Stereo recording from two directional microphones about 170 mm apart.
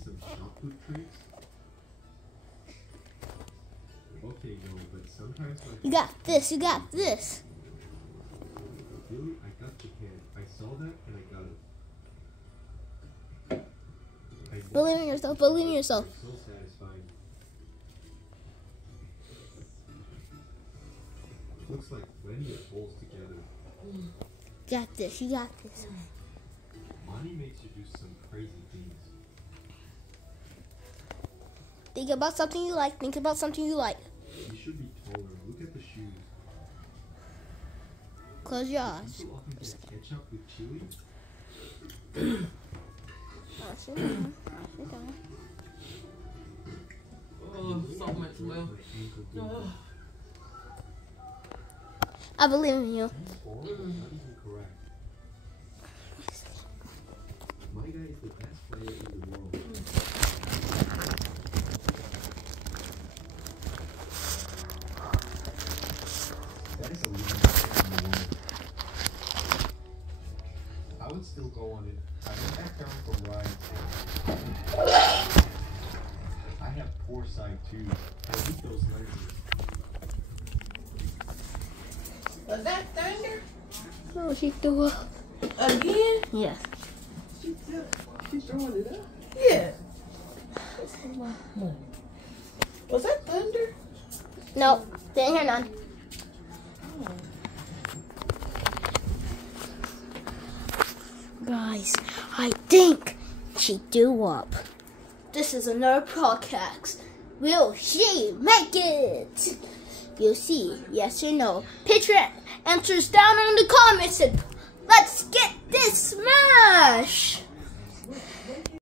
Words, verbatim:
Some chocolate treats? Okay, no, but sometimes you got this, you got this. Really? I got the can. I saw that and I got it. I believe in yourself, believe in yourself. So satisfying. Looks like plenty of holes together. You got this, you got this. Money makes you do some crazy things. Think about something you like, think about something you like. You should be taller. Look at the shoes. Close your eyes. People often get ketchup with chili. Oh, sit down. Sit down. Oh, stop my smell. Oh. I believe in you. All not even correct. My guy is the best player in the world. That is a leading player in the world. I would still go on it. I went back down for rides. I have poor sight too. I need those lenses. Was that Thunder? No, she threw up. Again? Yes. She took, she's throwing it up? Yeah. Was that Thunder? No, didn't hear none. Oh. Guys, I think she threw up. This is another podcast. Will she make it? You'll see, yes or no. Picture answers down in the comments and let's get this smash!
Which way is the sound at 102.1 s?
5° right (ahead or behind).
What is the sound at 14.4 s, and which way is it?
A child's voice, 10° left (ahead or behind).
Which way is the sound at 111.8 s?
10° left (ahead or behind).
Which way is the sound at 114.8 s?
5° right (ahead or behind).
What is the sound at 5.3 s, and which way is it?
A child's voice, 10° left (ahead or behind).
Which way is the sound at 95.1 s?
Centre (ahead or behind).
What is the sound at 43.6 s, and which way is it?
A child's voice, 15° left (ahead or behind).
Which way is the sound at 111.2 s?
25° left (ahead or behind).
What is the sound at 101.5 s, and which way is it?
Speech, 10° right (ahead or behind).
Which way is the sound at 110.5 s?
10° left (ahead or behind).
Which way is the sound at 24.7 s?
40° left (ahead or behind).